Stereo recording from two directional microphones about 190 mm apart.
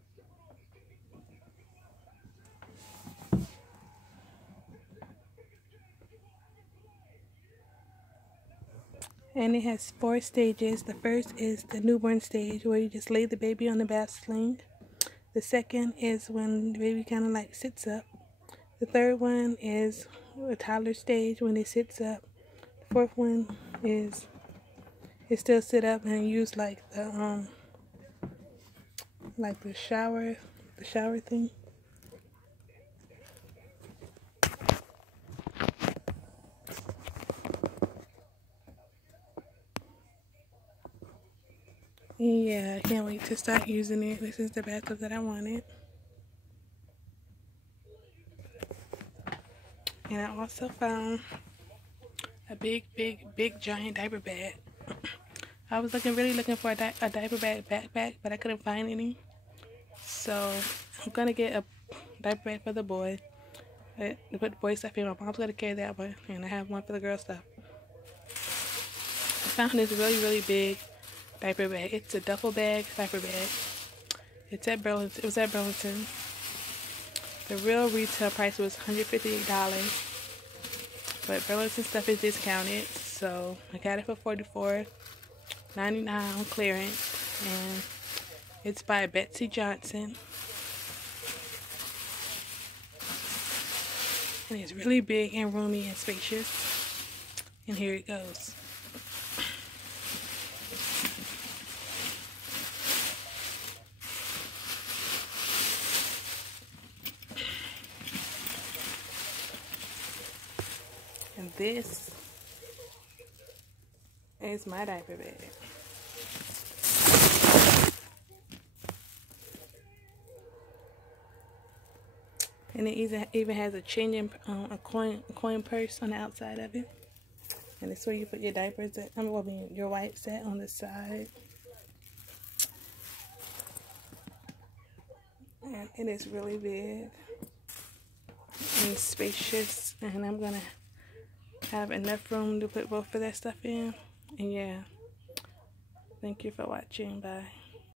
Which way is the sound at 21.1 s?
Centre (ahead or behind).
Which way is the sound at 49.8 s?
Centre (ahead or behind).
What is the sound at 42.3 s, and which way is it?
Speech, centre (ahead or behind).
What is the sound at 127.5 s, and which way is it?
Speech, 15° right (ahead or behind).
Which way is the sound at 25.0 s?
Centre (ahead or behind).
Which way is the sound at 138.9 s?
Centre (ahead or behind).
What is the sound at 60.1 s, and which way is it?
Speech, centre (ahead or behind).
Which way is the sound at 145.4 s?
Centre (ahead or behind).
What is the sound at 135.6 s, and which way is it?
Speech, 15° right (ahead or behind).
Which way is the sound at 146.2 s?
5° left (ahead or behind).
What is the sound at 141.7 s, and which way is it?
Speech, 5° left (ahead or behind).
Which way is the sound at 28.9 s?
Centre (ahead or behind).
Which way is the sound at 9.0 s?
Centre (ahead or behind).